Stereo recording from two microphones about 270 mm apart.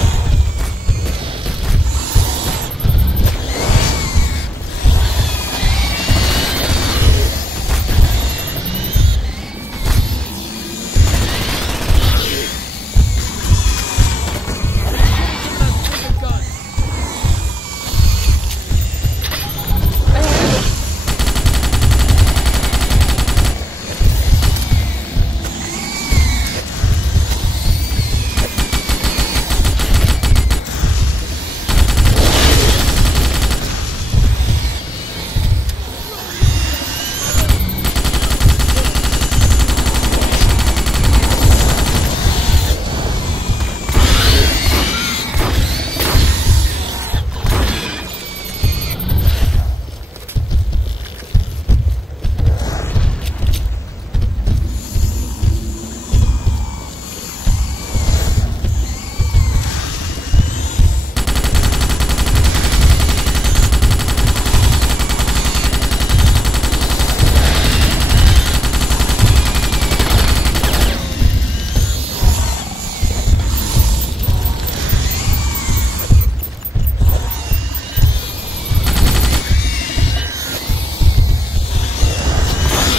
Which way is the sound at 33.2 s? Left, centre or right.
Centre.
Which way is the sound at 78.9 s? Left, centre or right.
Centre.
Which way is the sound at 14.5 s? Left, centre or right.
Centre.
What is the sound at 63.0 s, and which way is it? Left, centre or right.
Gunshot, centre.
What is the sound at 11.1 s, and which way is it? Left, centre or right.
Fusillade, centre.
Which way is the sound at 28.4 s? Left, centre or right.
Centre.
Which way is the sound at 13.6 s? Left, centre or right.
Left.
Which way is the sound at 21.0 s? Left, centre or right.
Centre.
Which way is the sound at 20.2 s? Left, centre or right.
Centre.